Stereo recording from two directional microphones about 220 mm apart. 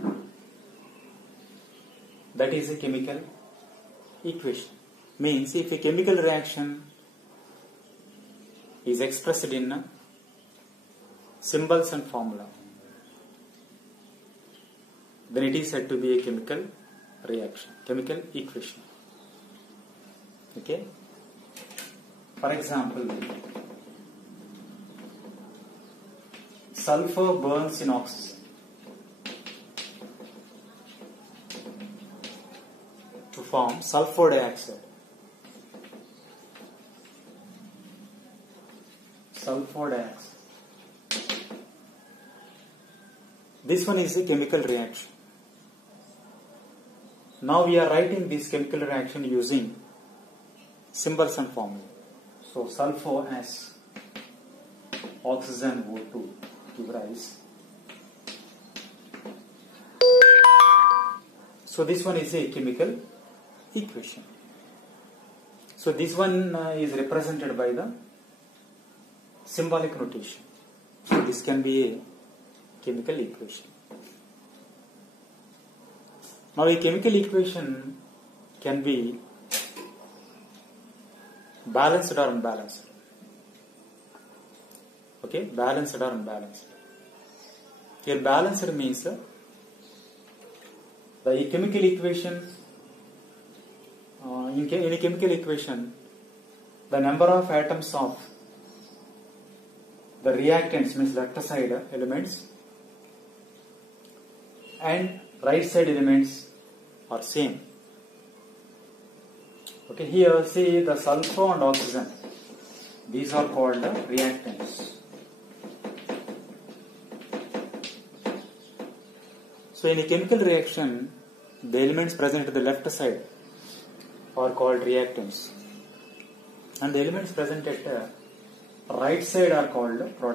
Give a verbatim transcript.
That is a chemical equation. Means if a chemical reaction is expressed in symbols and formula, then it is said to be a chemical reaction, chemical equation. Okay? For example, sulfur burns in oxygen to form sulfur dioxide. Sulfur dioxide. This one is a chemical reaction. Now we are writing this chemical reaction using symbols and formula. So sulfur as oxygen O two give rise. So this one is a chemical equation. So this one uh, is represented by the symbolic notation. So this can be a chemical equation. Now a chemical equation can be balanced or unbalanced. Okay, balanced or unbalanced. Here balanced means uh, the chemical equation, uh, in, in a chemical equation, the number of atoms of the reactants, means left side elements, and right side elements are same. Okay, here see the sulfur and oxygen, these are called the reactants. So in a chemical reaction, the elements present at the left side are called reactants, and the elements present at the right side are called products.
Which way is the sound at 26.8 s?
5° left (ahead or behind).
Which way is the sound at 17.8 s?
5° left (ahead or behind).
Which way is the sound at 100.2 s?
5° left (ahead or behind).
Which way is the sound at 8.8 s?
10° left (ahead or behind).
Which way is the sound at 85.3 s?
10° left (ahead or behind).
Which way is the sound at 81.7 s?
10° left (ahead or behind).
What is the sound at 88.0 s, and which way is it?
A man's voice, 5° left (ahead or behind).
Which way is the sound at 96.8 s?
5° left (ahead or behind).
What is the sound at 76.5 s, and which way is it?
A man's voice, 15° left (ahead or behind).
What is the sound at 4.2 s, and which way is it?
Speech, 10° left (ahead or behind).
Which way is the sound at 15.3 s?
5° left (ahead or behind).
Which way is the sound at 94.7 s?
10° left (ahead or behind).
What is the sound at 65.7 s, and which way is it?
A man's voice, 10° left (ahead or behind).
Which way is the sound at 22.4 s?
10° left (ahead or behind).